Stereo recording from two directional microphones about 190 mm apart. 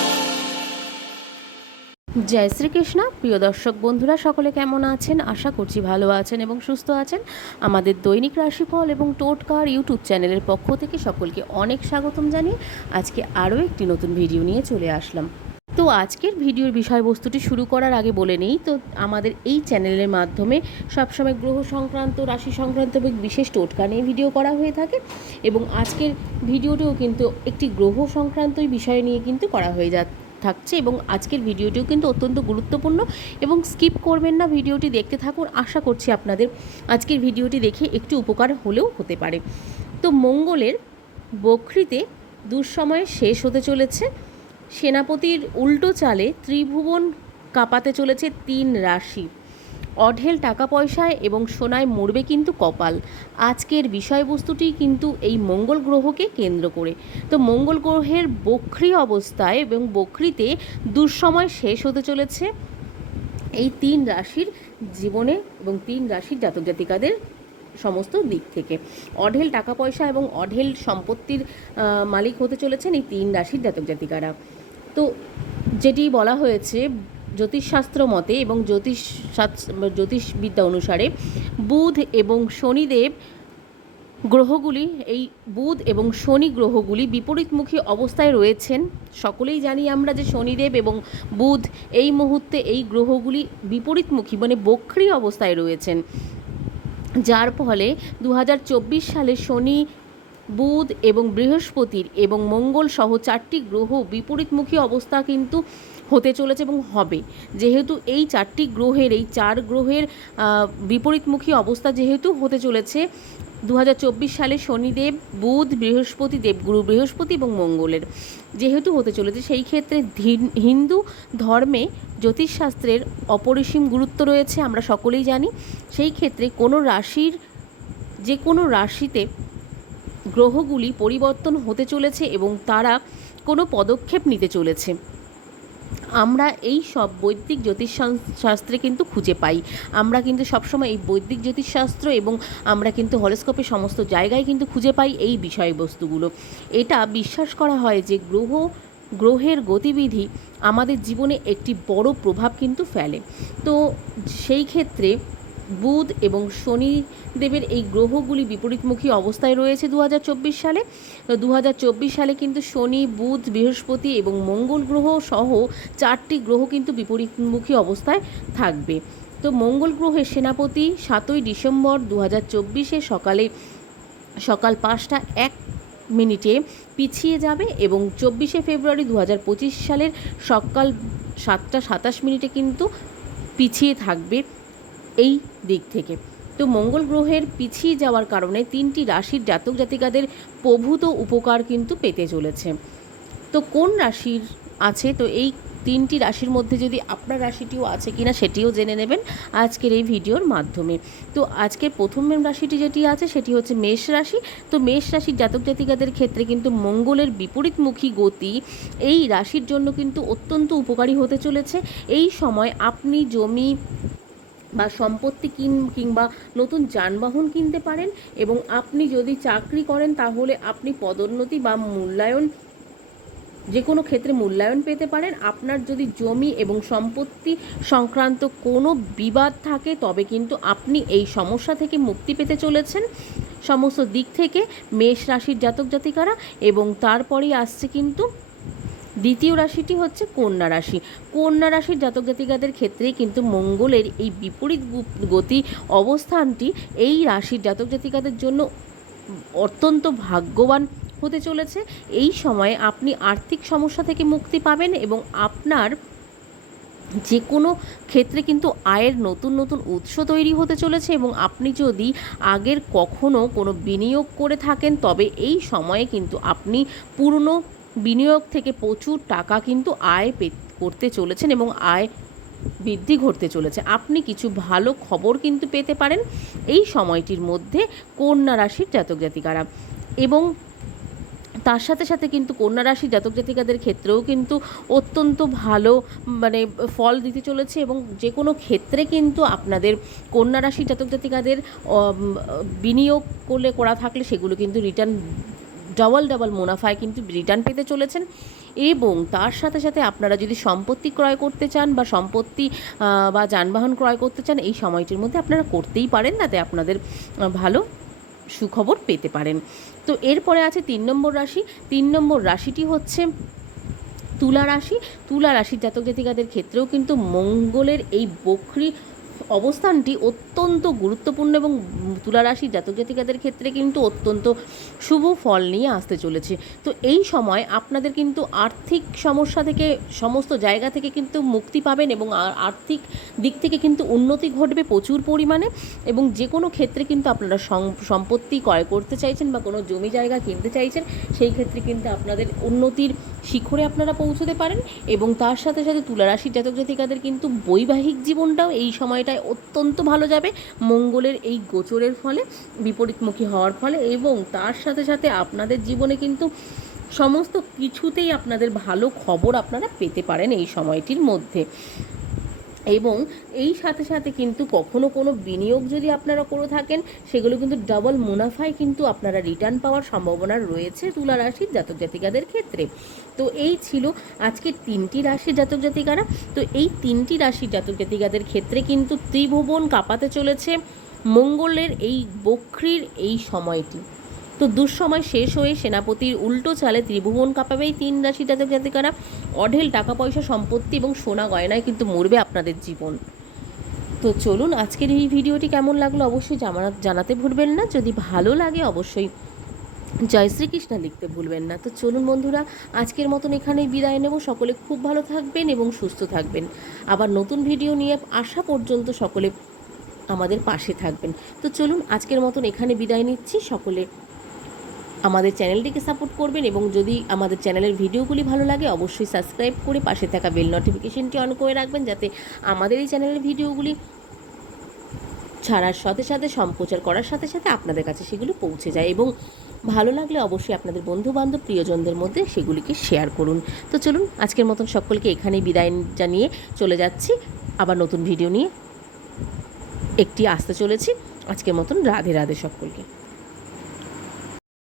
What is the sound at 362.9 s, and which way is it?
A woman's voice, 55° right (ahead or behind).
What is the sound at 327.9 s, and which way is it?
A woman's voice, 40° right (ahead or behind).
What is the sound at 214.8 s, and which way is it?
Speech, 55° right (ahead or behind).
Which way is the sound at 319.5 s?
45° right (ahead or behind).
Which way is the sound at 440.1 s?
45° right (ahead or behind).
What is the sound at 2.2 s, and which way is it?
Speech, 45° right (ahead or behind).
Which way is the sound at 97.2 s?
50° right (ahead or behind).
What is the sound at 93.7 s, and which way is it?
A woman's voice, 45° right (ahead or behind).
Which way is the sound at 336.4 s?
40° right (ahead or behind).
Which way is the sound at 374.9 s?
45° right (ahead or behind).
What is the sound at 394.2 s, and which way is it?
A woman's voice, 30° right (ahead or behind).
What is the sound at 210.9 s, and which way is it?
Speech, 55° right (ahead or behind).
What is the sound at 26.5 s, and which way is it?
A woman's voice, 25° right (ahead or behind).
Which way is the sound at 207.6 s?
55° right (ahead or behind).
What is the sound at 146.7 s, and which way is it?
Speech, 60° right (ahead or behind).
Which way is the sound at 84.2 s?
55° right (ahead or behind).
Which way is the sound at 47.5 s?
55° right (ahead or behind).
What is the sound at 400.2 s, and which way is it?
A woman's voice, 45° right (ahead or behind).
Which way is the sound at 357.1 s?
50° right (ahead or behind).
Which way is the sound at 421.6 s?
40° right (ahead or behind).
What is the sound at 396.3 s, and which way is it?
A woman's voice, 25° right (ahead or behind).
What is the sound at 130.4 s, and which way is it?
A woman's voice, 55° right (ahead or behind).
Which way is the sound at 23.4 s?
40° right (ahead or behind).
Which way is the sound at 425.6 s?
40° right (ahead or behind).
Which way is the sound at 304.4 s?
50° right (ahead or behind).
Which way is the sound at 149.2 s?
60° right (ahead or behind).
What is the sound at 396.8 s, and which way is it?
Speech, 45° right (ahead or behind).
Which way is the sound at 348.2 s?
40° right (ahead or behind).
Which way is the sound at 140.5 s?
50° right (ahead or behind).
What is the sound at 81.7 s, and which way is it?
A woman's voice, 55° right (ahead or behind).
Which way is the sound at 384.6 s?
40° right (ahead or behind).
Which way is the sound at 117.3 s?
55° right (ahead or behind).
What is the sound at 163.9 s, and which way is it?
A woman's voice, 50° right (ahead or behind).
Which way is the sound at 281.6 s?
50° right (ahead or behind).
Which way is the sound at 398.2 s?
45° right (ahead or behind).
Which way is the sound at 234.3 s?
55° right (ahead or behind).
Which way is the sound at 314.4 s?
45° right (ahead or behind).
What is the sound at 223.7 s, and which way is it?
Speech, 60° right (ahead or behind).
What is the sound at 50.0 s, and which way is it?
A woman's voice, 55° right (ahead or behind).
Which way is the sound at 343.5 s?
30° right (ahead or behind).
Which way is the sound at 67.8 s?
45° right (ahead or behind).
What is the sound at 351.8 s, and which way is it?
A woman's voice, 50° right (ahead or behind).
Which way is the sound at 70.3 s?
45° right (ahead or behind).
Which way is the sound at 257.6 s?
50° right (ahead or behind).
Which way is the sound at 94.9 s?
60° right (ahead or behind).